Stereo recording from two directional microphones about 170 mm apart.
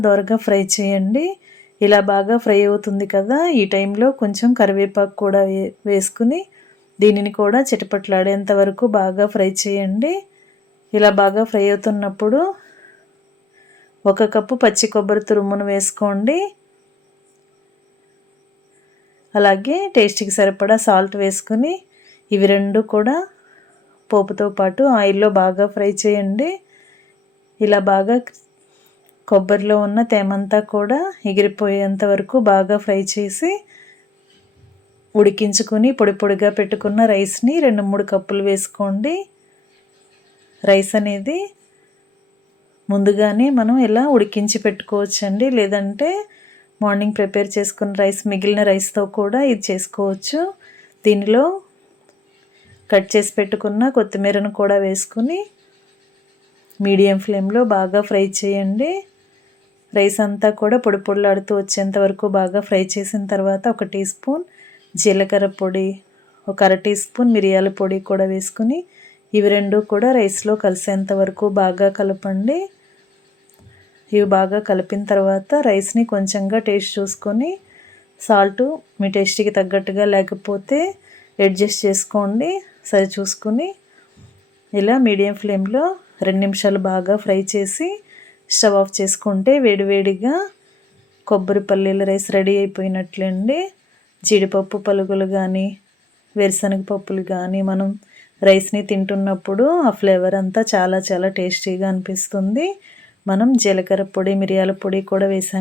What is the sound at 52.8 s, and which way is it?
Speech, 15° left (ahead or behind).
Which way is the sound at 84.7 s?
15° left (ahead or behind).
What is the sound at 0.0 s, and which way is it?
Speech, 20° left (ahead or behind).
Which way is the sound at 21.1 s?
15° left (ahead or behind).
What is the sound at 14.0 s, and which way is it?
Speech, 15° left (ahead or behind).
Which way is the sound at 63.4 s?
15° left (ahead or behind).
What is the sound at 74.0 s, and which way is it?
Speech, 15° left (ahead or behind).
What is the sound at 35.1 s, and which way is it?
Speech, 15° left (ahead or behind).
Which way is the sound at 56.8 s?
15° left (ahead or behind).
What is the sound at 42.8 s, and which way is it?
Speech, 15° left (ahead or behind).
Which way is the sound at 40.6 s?
15° left (ahead or behind).